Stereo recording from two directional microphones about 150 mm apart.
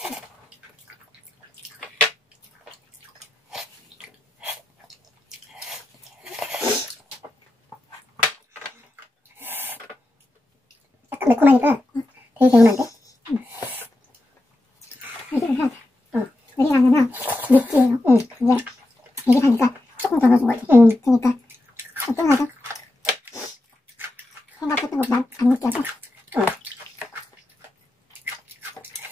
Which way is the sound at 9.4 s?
15° right (ahead or behind).